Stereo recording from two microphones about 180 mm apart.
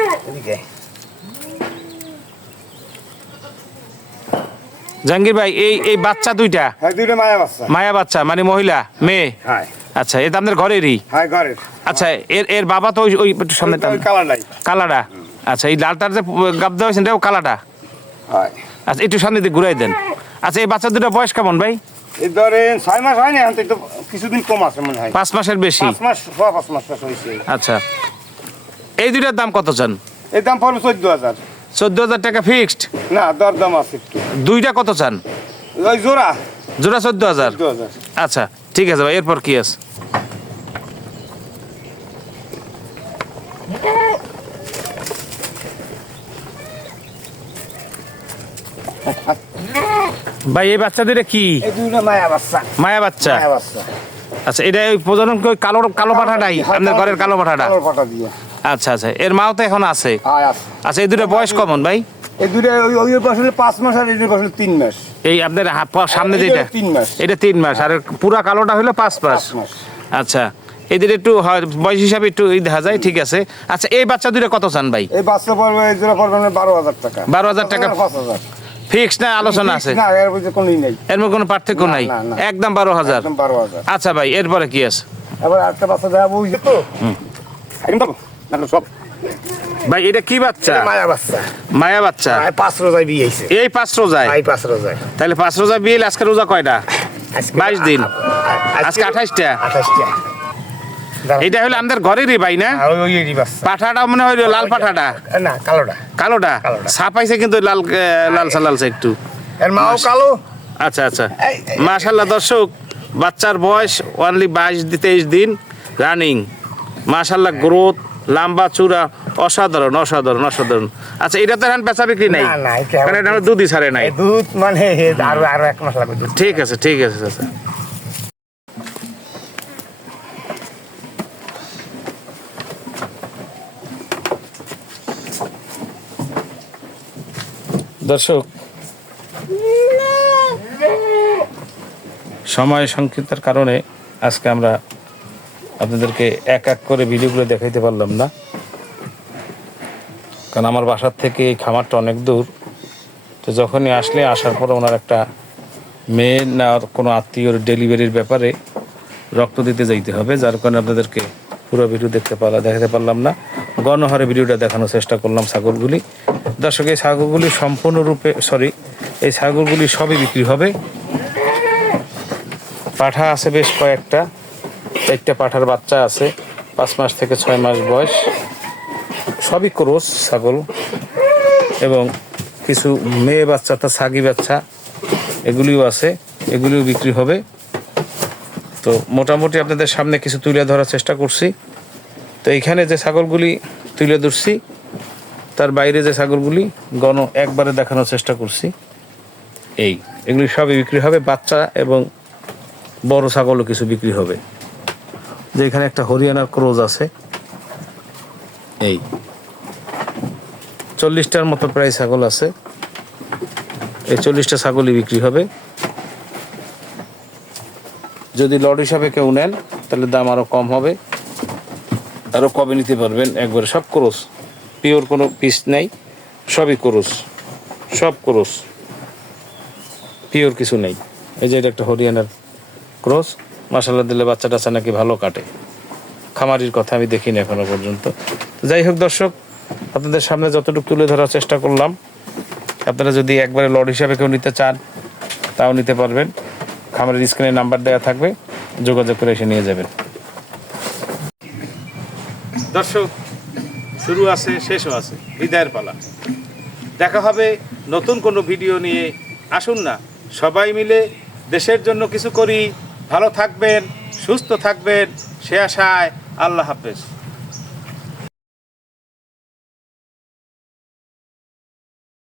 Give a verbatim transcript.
জাহাঙ্গীর ভাই এই এই বাচ্চা দুইটা মায়া বাচ্চা মায়া বাচ্চা মানে মহিলা মেয়ে আচ্ছা এটা আপনাদের ঘরেরই আচ্ছা এর এর বাবা তো ওই সামনে কালাডা আচ্ছা এই লালটার যে গাব দেওয়া হয়েছে এটাও কালাডা আচ্ছা একটু সামনে দিয়ে ঘুরাই দেন আচ্ছা এই বাচ্চা দুটো বয়স কেমন ভাই ধরেন ছয় মাস হয়নি এখন তো কিছুদিন কম আছে মনে হয় পাঁচ মাসের বেশি পাঁচ মাস পাঁচ মাস হয়েছে আচ্ছা এই দুইটার দাম কত চান এর দাম পড়বে চোদ্দ হাজার চোদ্দ হাজার টাকা ফিক্সড না দরদাম আছে একটু দুইটা কত চান ওই জোড়া জোড়া চোদ্দ হাজার আচ্ছা ঠিক আছে ভাই এরপর কি আছে ভাই এই বাচ্চা দুইটা কি এই দুইটা মায়া বাচ্চা মায়া বাচ্চা মায়া বাচ্চা আচ্ছা এটা ওই প্রজনন কই কালো কালো পাঠাটাই আপনাদের ঘরের কালো পাঠাটা কালো পাঠা দিয়া আচ্ছা আচ্ছা এর মাও তো এখন আছে হ্যাঁ আছে আচ্ছা এই দুইটা বয়স কেমন ভাই এই দুইটা ওই ওই বছরে পাঁচ মাস আর এই বছরে তিন মাস এই আপনাদের সামনে যেটা তিন মাস এটা তিন মাস আর পুরো কালোটা হলো পাঁচ মাস আচ্ছা এদের একটু বয়স হিসাবে একটু দেখা যায় ঠিক আছে আচ্ছা এই বাচ্চা দুইটা কত চান ভাই এই বাচ্চা পড়বে এই জোড়া পড়বে বারো হাজার টাকা বারো হাজার টাকা পাঁচ হাজার ফিক্স না আলোচনা আছে না এর মধ্যে কোনোই নাই এর মধ্যে কোনো পার্থক্য নাই একদম বারো হাজার একদম বারো হাজার আচ্ছা ভাই এরপরে কি আছে এবার আরেকটা বাচ্চা দেখাবো ওই তো হুম একদম না সব ভাই এটা কি বাচ্চা মায়া বাচ্চা মায়া বাচ্চা এই পাঁচ রোজায় বিয়ে হইছে এই পাঁচ রোজায় এই পাঁচ রোজায় তাহলে পাঁচ রোজায় বিয়ে আজকে রোজা কয়টা বাইশ দিন আজকে আঠাশ টা আঠাশ টা এটা হলো আমাদের ঘরেরই ভাই না ওই ওই বাচ্চা পাঠাটা মনে হয় লাল পাঠাটা না কালোটা কালোটা ছাপাইছে কিন্তু লাল লাল লালসা একটু এর মাও কালো আচ্ছা আচ্ছা মাশাআল্লাহ দর্শক বাচ্চার বয়স অনলি বাইশ তেইশ দিন রানিং মাশাআল্লাহ গ্রোথ লম্বা চূড়া অসাধারণ অসাধারণ অসাধারণ আচ্ছা এটা তো এখন বেচা বিক্রি নাই না কারণ এটা দুধই ছাড়ে নাই দুধ মানে আরো আরো এক মাস লাগবে ঠিক আছে ঠিক আছে আচ্ছা দর্শক সময় সংক্ষিপ্তের কারণে আজকে আমরা আপনাদেরকে এক এক করে ভিডিওগুলো দেখাইতে পারলাম না কারণ আমার বাসার থেকে এই খামারটা অনেক দূর তো যখনই আসলে আসার পরে ওনার একটা মেয়ে না কোনো আত্মীয়র ডেলিভারির ব্যাপারে রক্ত দিতে যাইতে হবে যার কারণে আপনাদেরকে পুরো ভিডিও দেখতে পারলাম দেখাতে পারলাম না গণহারে ভিডিওটা দেখানোর চেষ্টা করলাম ছাগলগুলি দর্শক এই ছাগলগুলি সম্পূর্ণরূপে সরি এই ছাগলগুলি সবই বিক্রি হবে পাঠা আছে বেশ কয়েকটা একটা পাঠার বাচ্চা আছে পাঁচ মাস থেকে ছয় মাস বয়স সবই ক্রস ছাগল এবং কিছু মেয়ে বাচ্চা তা ছাগি বাচ্চা এগুলিও আছে এগুলিও বিক্রি হবে তো মোটামুটি আপনাদের সামনে কিছু তুলে ধরার চেষ্টা করছি তো এইখানে যে ছাগলগুলি তুলে ধরছি তার বাইরে যে ছাগলগুলি গণ একবারে দেখানোর চেষ্টা করছি এই এগুলি সবই বিক্রি হবে বাচ্চা এবং বড় ছাগলও কিছু বিক্রি হবে যে এখানে একটা হরিয়ানার ক্রোজ আছে এই চল্লিশটার মতো প্রায় ছাগল আছে এই চল্লিশটা ছাগলই বিক্রি হবে যদি লট হিসাবে কেউ নেন তাহলে দাম আরও কম হবে আরও কবে নিতে পারবেন একবারে সব ক্রোজ পিওর কোনো পিস নেই সবই ক্রোজ সব ক্রোজ পিওর কিছু নেই এই যে এটা একটা হরিয়ানার ক্রস মাশাআল্লাহ দিলে বাচ্চা টাচ্চা নাকি ভালো কাটে খামারির কথা আমি দেখিনি এখনো পর্যন্ত যাই হোক দর্শক আপনাদের সামনে যতটুকু তুলে ধরার চেষ্টা করলাম আপনারা যদি একবারে লট হিসাবে কেউ নিতে চান তাও নিতে পারবেন খামারের স্ক্রিনে নাম্বার দেওয়া থাকবে যোগাযোগ করে এসে নিয়ে যাবেন দর্শক শুরু আছে শেষও আছে বিদায়ের পালা দেখা হবে নতুন কোনো ভিডিও নিয়ে আসুন না সবাই মিলে দেশের জন্য কিছু করি ভালো থাকবেন সুস্থ থাকবেন সে আশায় আল্লাহ হাফেজ।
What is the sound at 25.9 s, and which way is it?
Speech, 5° left (ahead or behind).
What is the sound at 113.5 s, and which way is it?
Speech, centre (ahead or behind).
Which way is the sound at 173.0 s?
Centre (ahead or behind).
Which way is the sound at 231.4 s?
30° left (ahead or behind).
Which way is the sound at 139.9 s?
35° left (ahead or behind).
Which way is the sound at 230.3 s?
5° left (ahead or behind).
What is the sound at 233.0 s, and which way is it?
Speech, 15° left (ahead or behind).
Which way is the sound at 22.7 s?
5° left (ahead or behind).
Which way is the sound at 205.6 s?
15° left (ahead or behind).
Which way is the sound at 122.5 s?
15° left (ahead or behind).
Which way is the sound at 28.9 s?
Centre (ahead or behind).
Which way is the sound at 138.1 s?
25° left (ahead or behind).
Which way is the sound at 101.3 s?
Centre (ahead or behind).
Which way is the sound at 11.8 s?
5° right (ahead or behind).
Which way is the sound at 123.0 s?
Centre (ahead or behind).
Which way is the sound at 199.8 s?
5° left (ahead or behind).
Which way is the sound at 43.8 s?
35° left (ahead or behind).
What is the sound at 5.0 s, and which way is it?
Speech, centre (ahead or behind).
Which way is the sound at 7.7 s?
5° left (ahead or behind).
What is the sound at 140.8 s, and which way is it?
Livestock, 60° left (ahead or behind).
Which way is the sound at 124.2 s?
10° left (ahead or behind).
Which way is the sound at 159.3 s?
Centre (ahead or behind).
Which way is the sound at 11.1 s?
15° left (ahead or behind).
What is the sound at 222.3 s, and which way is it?
Speech, 5° left (ahead or behind).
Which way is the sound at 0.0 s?
10° left (ahead or behind).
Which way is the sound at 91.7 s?
Centre (ahead or behind).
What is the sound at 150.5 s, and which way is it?
Speech, 5° left (ahead or behind).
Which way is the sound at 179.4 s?
20° left (ahead or behind).